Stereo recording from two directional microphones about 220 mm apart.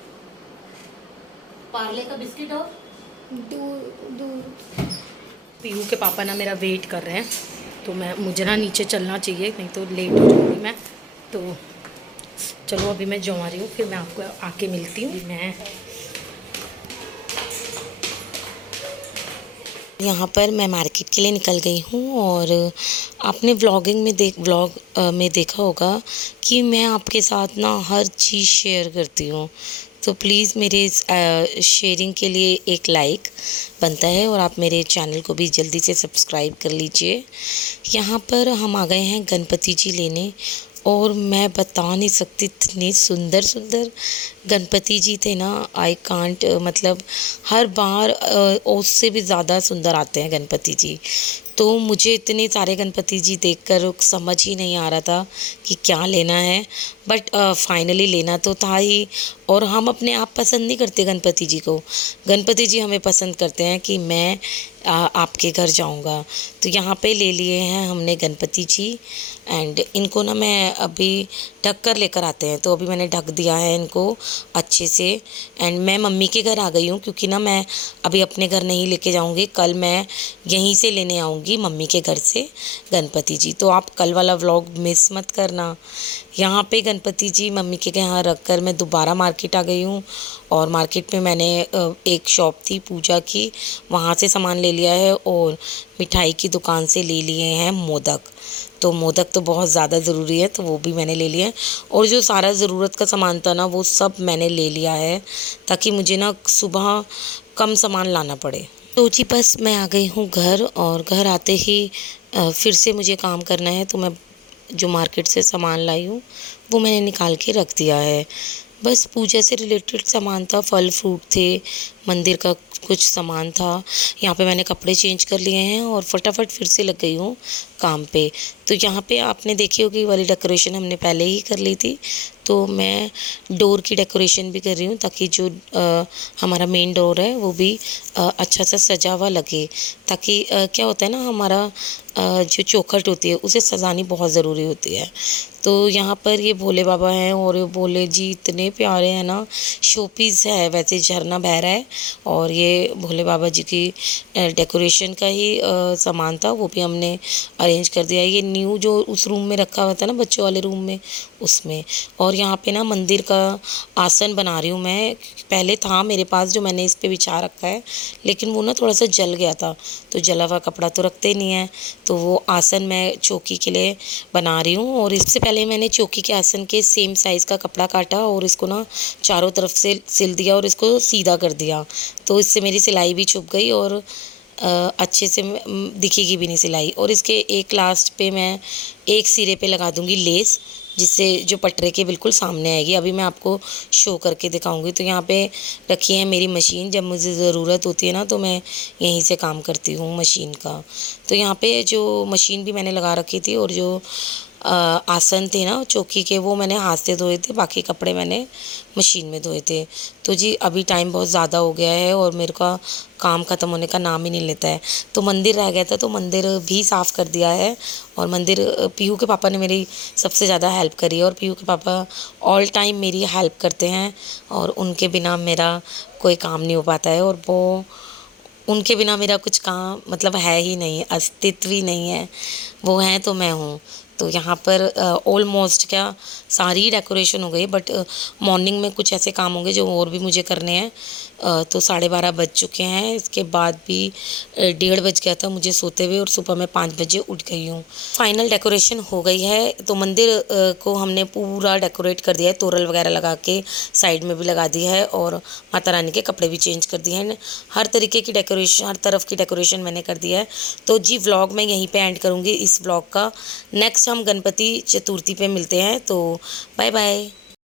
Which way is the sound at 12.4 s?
Centre (ahead or behind).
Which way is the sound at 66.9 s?
30° left (ahead or behind).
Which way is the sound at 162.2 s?
25° left (ahead or behind).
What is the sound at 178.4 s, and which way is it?
Speech, 30° left (ahead or behind).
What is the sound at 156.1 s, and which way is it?
Speech, 25° left (ahead or behind).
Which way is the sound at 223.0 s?
25° left (ahead or behind).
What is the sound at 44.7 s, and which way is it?
A woman's voice, 30° left (ahead or behind).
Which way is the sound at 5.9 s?
Centre (ahead or behind).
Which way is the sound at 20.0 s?
30° left (ahead or behind).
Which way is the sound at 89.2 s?
25° left (ahead or behind).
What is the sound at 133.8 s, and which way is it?
Speech, 30° left (ahead or behind).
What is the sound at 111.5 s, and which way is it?
Speech, 35° left (ahead or behind).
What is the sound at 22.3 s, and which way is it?
Speech, 30° left (ahead or behind).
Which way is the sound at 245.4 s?
20° left (ahead or behind).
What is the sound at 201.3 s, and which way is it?
Speech, 25° left (ahead or behind).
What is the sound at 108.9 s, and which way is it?
Speech, 40° left (ahead or behind).